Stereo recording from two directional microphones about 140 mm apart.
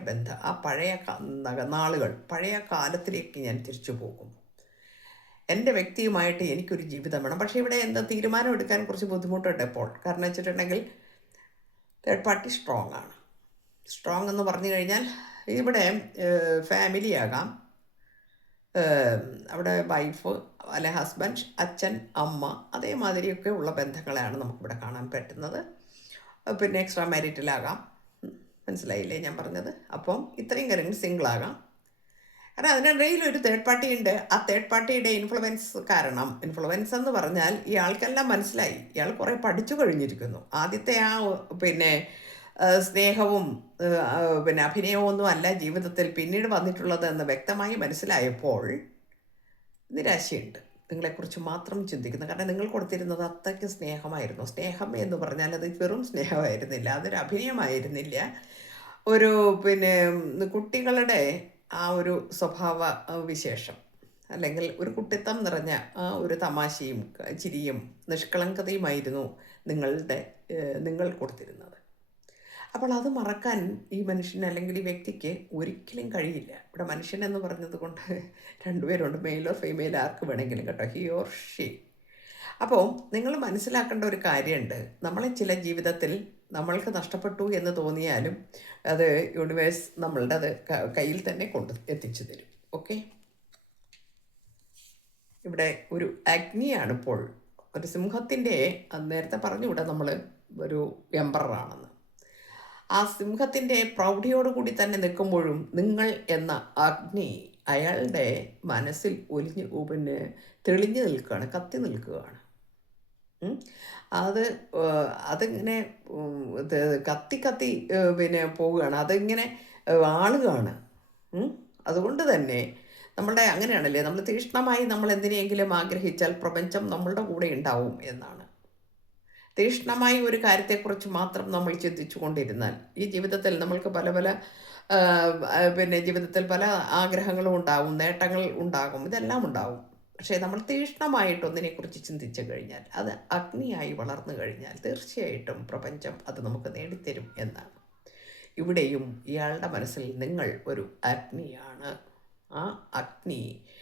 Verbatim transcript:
ബന്ധം, ആ പഴയ നാളുകൾ, പഴയ കാലത്തിലേക്ക് ഞാൻ തിരിച്ചു പോകും. എൻ്റെ വ്യക്തിയുമായിട്ട് എനിക്കൊരു ജീവിതം വേണം. പക്ഷേ ഇവിടെ എന്താ തീരുമാനം എടുക്കാൻ കുറച്ച് ബുദ്ധിമുട്ടുണ്ട് ഇപ്പോൾ. കാരണം വെച്ചിട്ടുണ്ടെങ്കിൽ തേർഡ് പാർട്ടി സ്ട്രോങ് ആണ്. സ്ട്രോങ് എന്ന് പറഞ്ഞു കഴിഞ്ഞാൽ ഇവിടെ ഫാമിലി ആകാം, അവിടെ വൈഫ് അല്ലെ ഹസ്ബൻഡ്, അച്ഛൻ, അമ്മ, അതേമാതിരിയൊക്കെ ഉള്ള ബന്ധങ്ങളെയാണ് നമുക്കിവിടെ കാണാൻ പറ്റുന്നത്. പിന്നെ എക്സ്ട്രാ മാരിറ്റലാകാം, മനസ്സിലായില്ലേ ഞാൻ പറഞ്ഞത്? അപ്പം ഇത്രയും കാര്യങ്ങൾ സിംഗിളാകാം. കാരണം അതിനിടയിൽ ഒരു തേർഡ് പാർട്ടി ഉണ്ട്. ആ തേർഡ് പാർട്ടിയുടെ ഇൻഫ്ലുവൻസ് കാരണം, ഇൻഫ്ലുവൻസ് എന്ന് പറഞ്ഞാൽ ഇയാൾക്കെല്ലാം മനസ്സിലായി, ഇയാൾ കുറേ പഠിച്ചു കഴിഞ്ഞിരിക്കുന്നു. ആദ്യത്തെ ആ പിന്നെ സ്നേഹവും പിന്നെ അഭിനയവും ഒന്നും അല്ല ജീവിതത്തിൽ പിന്നീട് വന്നിട്ടുള്ളത് എന്ന് വ്യക്തമായി മനസ്സിലായപ്പോൾ നിരാശയുണ്ട്. നിങ്ങളെക്കുറിച്ച് മാത്രം ചിന്തിക്കുന്നു. കാരണം നിങ്ങൾ കൊടുത്തിരുന്നത് അത്രയ്ക്ക് സ്നേഹമായിരുന്നു. സ്നേഹം എന്ന് പറഞ്ഞാൽ അത് വെറും സ്നേഹമായിരുന്നില്ല, അതൊരു അഭിനയമായിരുന്നില്ല. ഒരു പിന്നെ കുട്ടികളുടെ ആ ഒരു സ്വഭാവ വിശേഷം, അല്ലെങ്കിൽ ഒരു കുട്ടിത്തം നിറഞ്ഞ ആ ഒരു തമാശയും ചിരിയും നിഷ്കളങ്കതയുമായിരുന്നു നിങ്ങളുടെ നിങ്ങൾ കൊടുത്തിരുന്നത്. അപ്പോൾ അത് മറക്കാൻ ഈ മനുഷ്യന് അല്ലെങ്കിൽ ഈ വ്യക്തിക്ക് ഒരിക്കലും കഴിയില്ല. ഇവിടെ മനുഷ്യൻ എന്ന് പറഞ്ഞത് കൊണ്ട് രണ്ടുപേരുണ്ട്, മെയിലോ ഫീമെയിലോ ആർക്ക് വേണമെങ്കിലും കേട്ടോ, ഹി ഓർ ഷീ. അപ്പോൾ നിങ്ങൾ മനസ്സിലാക്കേണ്ട ഒരു കാര്യമുണ്ട്. നമ്മളെ ചില ജീവിതത്തിൽ നമ്മൾക്ക് നഷ്ടപ്പെട്ടു എന്ന് തോന്നിയാലും അത് യൂണിവേഴ്സ് നമ്മളുടെ അത് കയ്യിൽ തന്നെ കൊണ്ട് എത്തിച്ചു തരും. ഓക്കെ, ഇവിടെ ഒരു അഗ്നിയാണ് ഇപ്പോൾ. ഒരു സിംഹത്തിൻ്റെ, നേരത്തെ പറഞ്ഞുകൂടെ നമ്മൾ ഒരു എംപററാണെന്ന്. ആ സിംഹത്തിൻ്റെ പ്രൗഢിയോടുകൂടി തന്നെ നിൽക്കുമ്പോഴും നിങ്ങൾ എന്ന അഗ്നി അയാളുടെ മനസ്സിൽ ഒലിഞ്ഞ് പിന്നെ തെളിഞ്ഞു നിൽക്കുകയാണ്, കത്തി നിൽക്കുകയാണ്. അത് അതിങ്ങനെ കത്തി കത്തി പിന്നെ പോവുകയാണ്, അതിങ്ങനെ ആളുകയാണ്. അതുകൊണ്ട് തന്നെ നമ്മളുടെ അങ്ങനെയാണല്ലേ, നമ്മൾ തീക്ഷ്ണമായി നമ്മൾ എന്തിനെങ്കിലും ആഗ്രഹിച്ചാൽ പ്രപഞ്ചം നമ്മളുടെ കൂടെ ഉണ്ടാവും എന്നാണ്. തീക്ഷ്ണമായി ഒരു കാര്യത്തെക്കുറിച്ച് മാത്രം നമ്മൾ ചിന്തിച്ചു കൊണ്ടിരുന്നാൽ ഈ ജീവിതത്തിൽ നമ്മൾക്ക് പല പല പിന്നെ ജീവിതത്തിൽ പല ആഗ്രഹങ്ങളും ഉണ്ടാകും, നേട്ടങ്ങൾ ഉണ്ടാകും, ഇതെല്ലാം ഉണ്ടാകും. പക്ഷേ നമ്മൾ തീക്ഷ്ണമായിട്ടൊന്നിനെക്കുറിച്ച് ചിന്തിച്ചു കഴിഞ്ഞാൽ, അത് അഗ്നിയായി വളർന്നു കഴിഞ്ഞാൽ തീർച്ചയായിട്ടും പ്രപഞ്ചം അത് നമുക്ക് നേടിത്തരും എന്നാണ്. ഇവിടെയും ഇയാളുടെ മനസ്സിൽ നിങ്ങൾ ഒരു അഗ്നിയാണ്. ആ അഗ്നി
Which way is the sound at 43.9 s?
25° right (ahead or behind).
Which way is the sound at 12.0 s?
25° right (ahead or behind).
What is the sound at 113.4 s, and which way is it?
Speech, 20° right (ahead or behind).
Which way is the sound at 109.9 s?
30° right (ahead or behind).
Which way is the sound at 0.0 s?
20° right (ahead or behind).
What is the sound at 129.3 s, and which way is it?
Speech, 25° right (ahead or behind).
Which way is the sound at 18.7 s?
25° right (ahead or behind).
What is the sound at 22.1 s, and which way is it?
A woman's voice, 25° right (ahead or behind).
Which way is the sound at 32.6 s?
25° right (ahead or behind).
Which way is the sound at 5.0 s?
25° right (ahead or behind).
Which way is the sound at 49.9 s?
25° right (ahead or behind).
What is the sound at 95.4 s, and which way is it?
A woman's voice, 20° right (ahead or behind).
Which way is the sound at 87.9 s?
25° right (ahead or behind).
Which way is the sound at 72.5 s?
20° right (ahead or behind).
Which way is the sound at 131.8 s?
25° right (ahead or behind).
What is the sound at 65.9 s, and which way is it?
A woman's voice, 25° right (ahead or behind).